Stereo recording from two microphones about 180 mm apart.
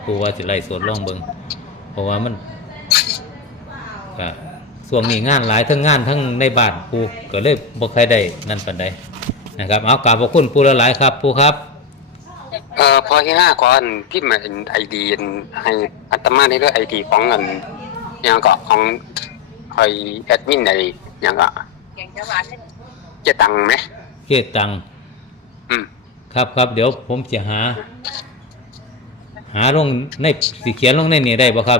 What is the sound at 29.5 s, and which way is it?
Speech, 35° left (ahead or behind).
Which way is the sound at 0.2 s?
40° left (ahead or behind).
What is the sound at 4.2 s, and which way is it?
A man's voice, 40° left (ahead or behind).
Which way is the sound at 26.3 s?
35° left (ahead or behind).